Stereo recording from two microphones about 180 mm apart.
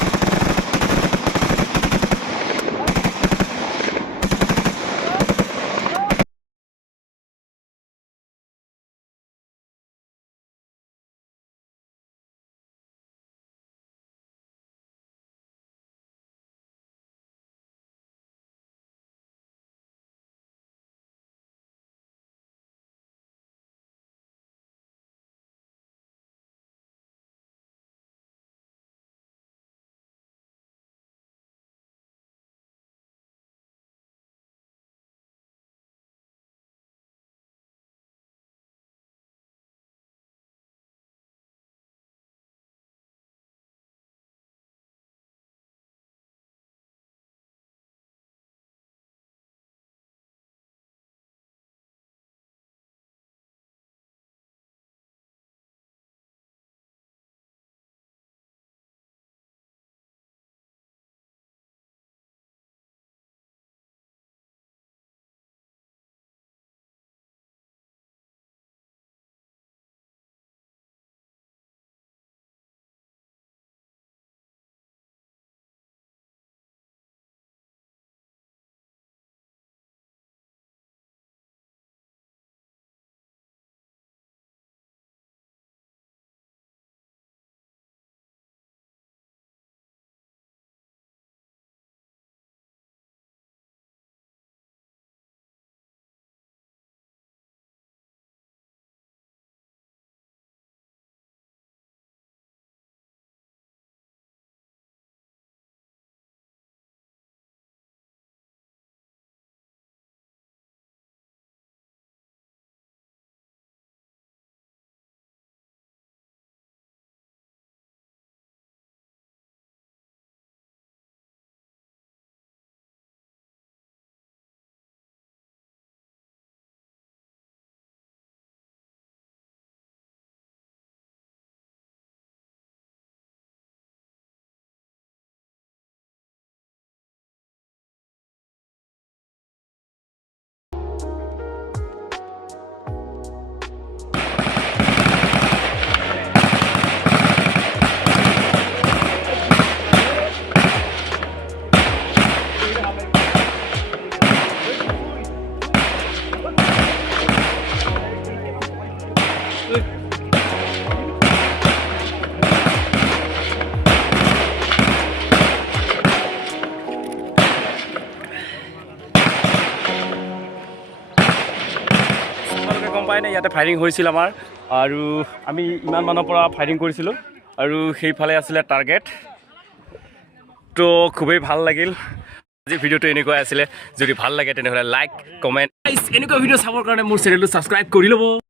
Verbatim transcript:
গম পায় নাই ইয়াতে ফায়াৰিং হৈছিল আমাৰ আৰু আমি ইমান মানৰ পৰা ফায়াৰিং কৰিছিলোঁ আৰু সেইফালে আছিলে টাৰ্গেট তো খুবেই ভাল লাগিল আজি ভিডিওটো এনেকুৱা আছিলে যদি ভাল লাগে তেনেহ'লে লাইক কমেণ্ট এনেকুৱা ভিডিও চাবৰ কাৰণে মোৰ চেনেলটো ছাবস্ক্ৰাইব কৰি ল'ব।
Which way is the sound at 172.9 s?
10° left (ahead or behind).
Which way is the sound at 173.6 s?
5° left (ahead or behind).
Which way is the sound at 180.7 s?
10° left (ahead or behind).